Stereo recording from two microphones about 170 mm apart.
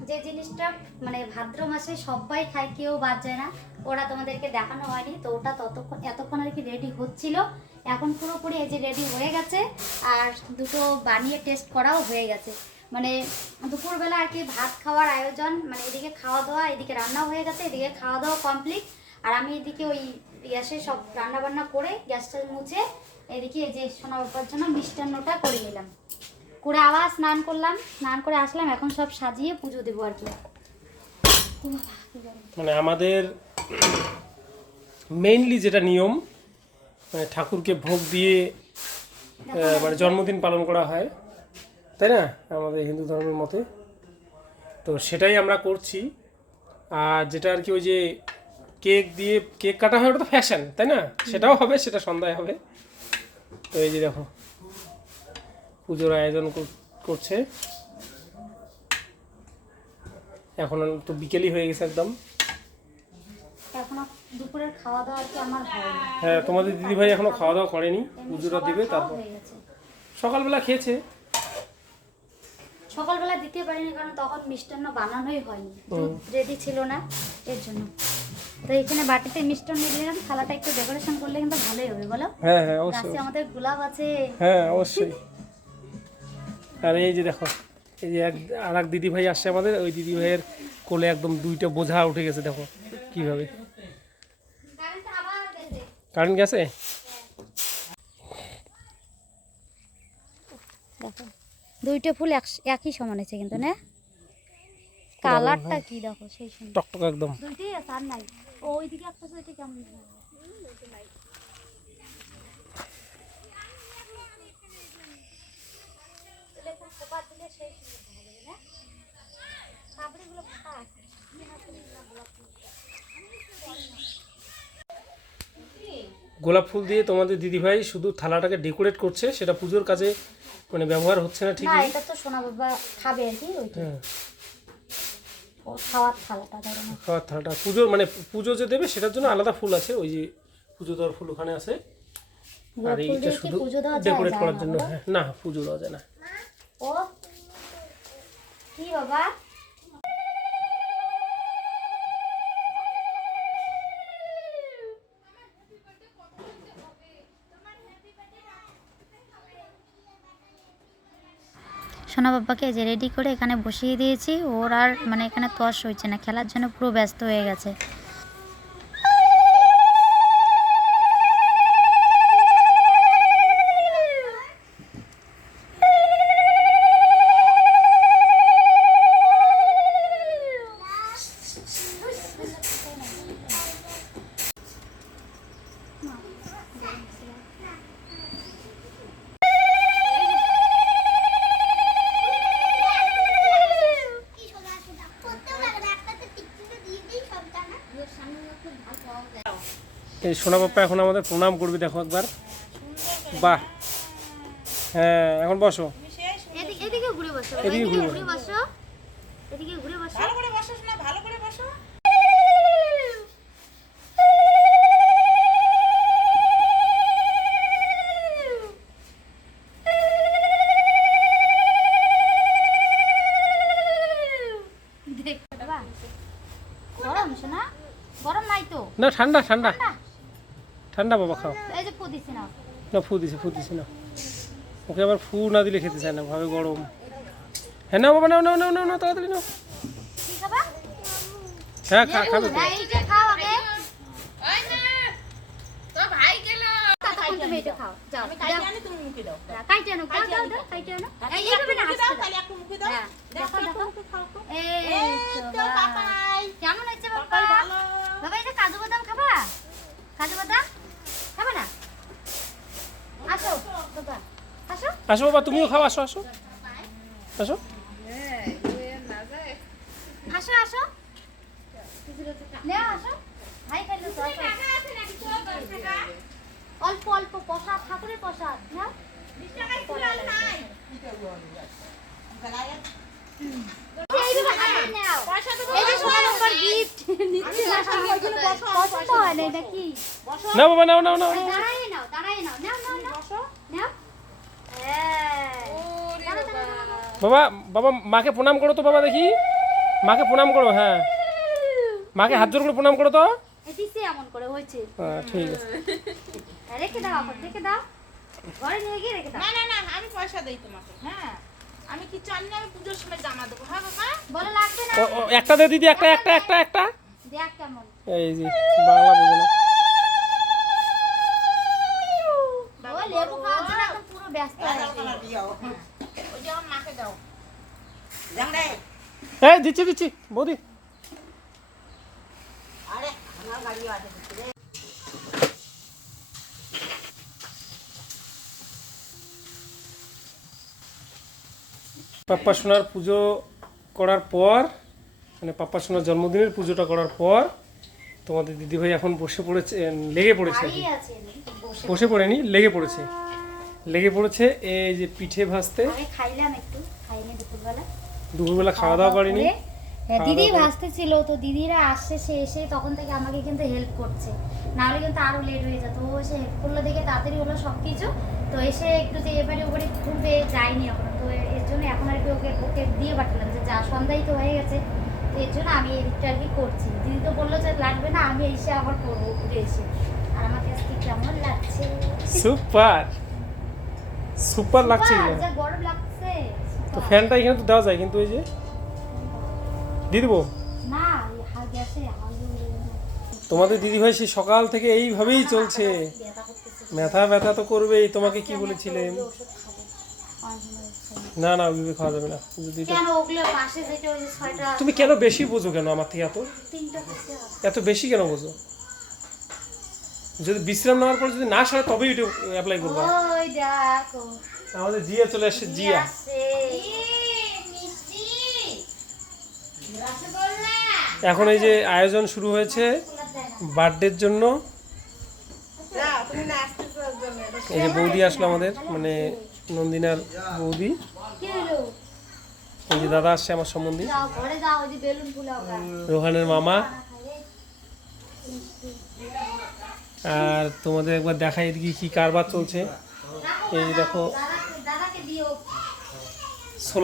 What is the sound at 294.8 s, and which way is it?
Sheep, 5° left (ahead or behind).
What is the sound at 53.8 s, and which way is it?
Speech, 10° right (ahead or behind).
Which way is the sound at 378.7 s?
10° right (ahead or behind).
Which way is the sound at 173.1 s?
Centre (ahead or behind).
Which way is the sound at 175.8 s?
5° left (ahead or behind).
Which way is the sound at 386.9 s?
10° right (ahead or behind).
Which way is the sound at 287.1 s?
Centre (ahead or behind).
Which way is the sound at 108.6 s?
5° left (ahead or behind).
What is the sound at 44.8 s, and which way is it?
Speech, 10° right (ahead or behind).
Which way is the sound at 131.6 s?
20° left (ahead or behind).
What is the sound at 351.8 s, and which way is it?
Speech, 5° right (ahead or behind).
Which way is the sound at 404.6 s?
5° right (ahead or behind).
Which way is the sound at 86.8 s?
10° right (ahead or behind).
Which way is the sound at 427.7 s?
Centre (ahead or behind).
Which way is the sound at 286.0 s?
10° right (ahead or behind).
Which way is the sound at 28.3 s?
25° right (ahead or behind).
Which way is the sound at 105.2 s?
5° left (ahead or behind).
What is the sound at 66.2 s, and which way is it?
Speech, 10° right (ahead or behind).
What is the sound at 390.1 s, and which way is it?
A woman's voice, 10° right (ahead or behind).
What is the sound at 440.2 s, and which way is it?
Speech, centre (ahead or behind).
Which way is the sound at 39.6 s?
Centre (ahead or behind).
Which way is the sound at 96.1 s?
10° right (ahead or behind).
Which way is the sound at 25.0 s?
Centre (ahead or behind).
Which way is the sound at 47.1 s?
5° right (ahead or behind).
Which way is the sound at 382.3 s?
10° right (ahead or behind).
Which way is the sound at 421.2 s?
Centre (ahead or behind).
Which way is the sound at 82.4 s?
15° right (ahead or behind).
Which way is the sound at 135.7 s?
20° left (ahead or behind).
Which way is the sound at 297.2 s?
5° right (ahead or behind).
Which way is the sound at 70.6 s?
10° right (ahead or behind).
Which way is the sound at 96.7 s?
40° left (ahead or behind).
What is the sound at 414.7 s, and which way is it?
Speech, 5° right (ahead or behind).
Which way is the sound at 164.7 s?
Centre (ahead or behind).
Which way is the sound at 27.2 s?
10° right (ahead or behind).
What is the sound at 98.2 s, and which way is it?
Wheeze, 5° left (ahead or behind).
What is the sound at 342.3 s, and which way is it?
Speech, 10° left (ahead or behind).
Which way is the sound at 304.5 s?
5° right (ahead or behind).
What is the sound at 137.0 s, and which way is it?
Speech, centre (ahead or behind).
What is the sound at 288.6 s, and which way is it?
Speech, 15° right (ahead or behind).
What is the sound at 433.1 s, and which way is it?
Speech, centre (ahead or behind).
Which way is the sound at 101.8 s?
Centre (ahead or behind).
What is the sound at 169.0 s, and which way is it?
Cat, 5° left (ahead or behind).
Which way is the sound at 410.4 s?
Centre (ahead or behind).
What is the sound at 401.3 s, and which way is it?
Speech, 5° left (ahead or behind).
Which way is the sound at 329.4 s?
Centre (ahead or behind).